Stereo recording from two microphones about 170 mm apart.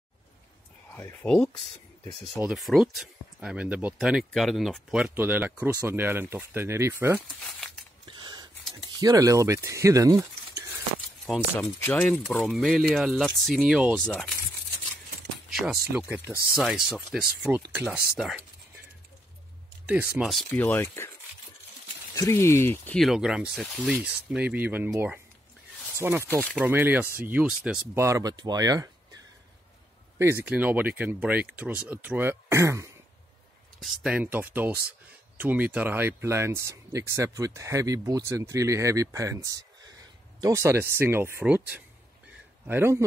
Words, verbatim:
Hi folks, this is all the fruit. I'm in the Botanic Garden of Puerto de la Cruz on the island of Tenerife. And here a little bit hidden, found some giant Bromelia lacinosa. Just look at the size of this fruit cluster. This must be like three kilograms at least, maybe even more. It's one of those bromelias used as barbed wire. Basically nobody can break through, through a stand of those two meter high plants except with heavy boots and really heavy pants. Those are the single fruit. I don't know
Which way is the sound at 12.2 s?
Centre (ahead or behind).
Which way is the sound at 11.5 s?
10° left (ahead or behind).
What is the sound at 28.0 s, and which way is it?
Speech, 20° right (ahead or behind).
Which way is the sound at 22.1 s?
15° left (ahead or behind).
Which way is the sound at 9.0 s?
20° right (ahead or behind).